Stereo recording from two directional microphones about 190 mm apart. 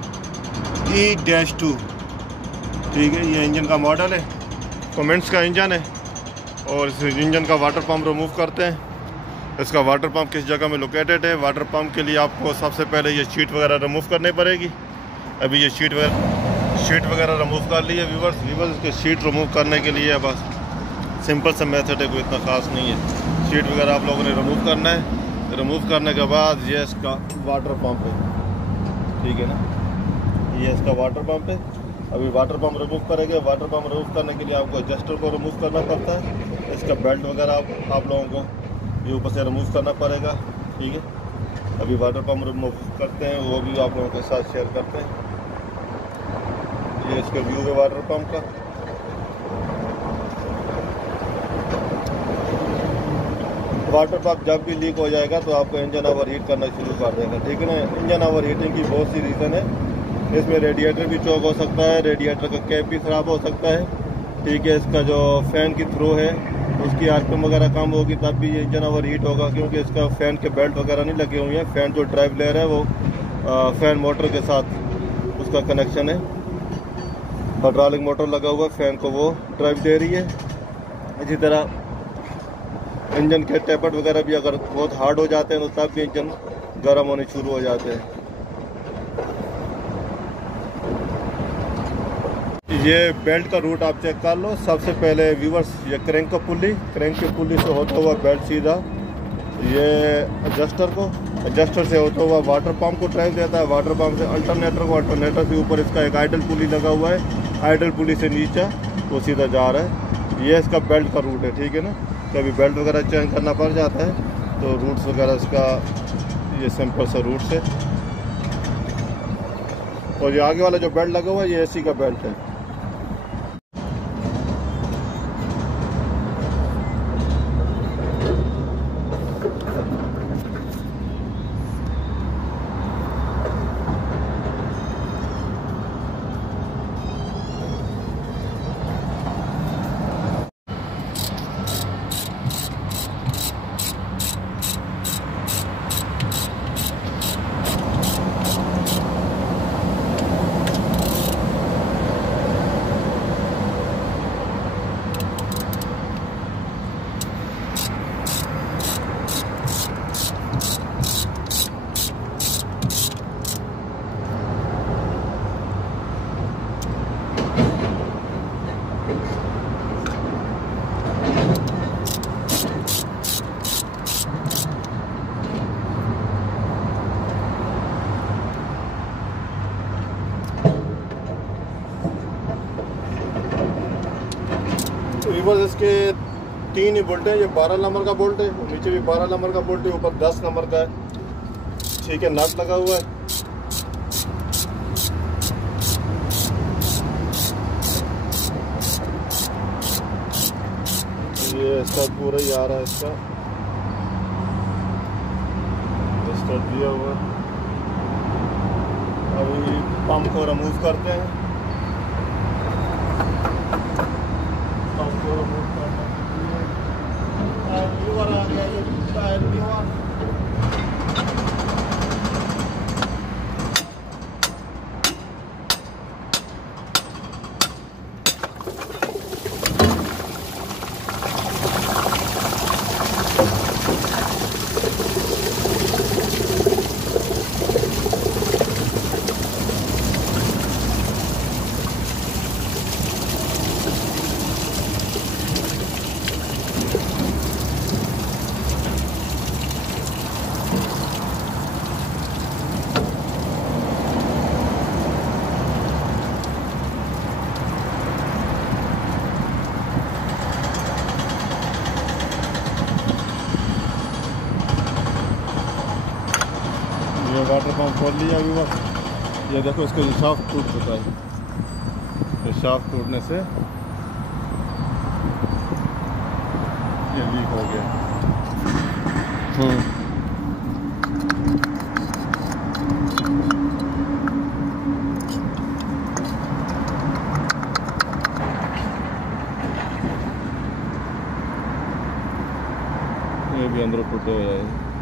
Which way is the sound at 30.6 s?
35° left (ahead or behind).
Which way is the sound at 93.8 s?
15° left (ahead or behind).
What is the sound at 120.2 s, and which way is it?
Speech, 10° left (ahead or behind).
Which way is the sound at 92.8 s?
Centre (ahead or behind).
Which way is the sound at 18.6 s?
25° left (ahead or behind).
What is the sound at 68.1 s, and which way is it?
Speech, 5° left (ahead or behind).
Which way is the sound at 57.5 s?
15° left (ahead or behind).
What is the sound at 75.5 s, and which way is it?
Speech, 5° left (ahead or behind).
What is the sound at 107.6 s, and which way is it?
Speech, 5° left (ahead or behind).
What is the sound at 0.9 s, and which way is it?
Speech, 10° right (ahead or behind).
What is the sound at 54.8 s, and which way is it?
Speech, 20° left (ahead or behind).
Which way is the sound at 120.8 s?
15° right (ahead or behind).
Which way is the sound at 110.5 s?
15° left (ahead or behind).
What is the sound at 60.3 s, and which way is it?
Speech, 10° left (ahead or behind).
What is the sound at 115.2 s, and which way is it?
Speech, 15° left (ahead or behind).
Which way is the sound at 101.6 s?
15° left (ahead or behind).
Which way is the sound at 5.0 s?
5° left (ahead or behind).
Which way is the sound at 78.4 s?
5° left (ahead or behind).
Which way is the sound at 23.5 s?
5° right (ahead or behind).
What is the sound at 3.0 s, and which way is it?
Speech, 15° right (ahead or behind).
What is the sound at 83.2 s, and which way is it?
Speech, 5° left (ahead or behind).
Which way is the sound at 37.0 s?
40° left (ahead or behind).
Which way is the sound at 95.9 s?
15° left (ahead or behind).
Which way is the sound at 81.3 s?
5° left (ahead or behind).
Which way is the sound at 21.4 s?
Centre (ahead or behind).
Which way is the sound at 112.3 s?
5° left (ahead or behind).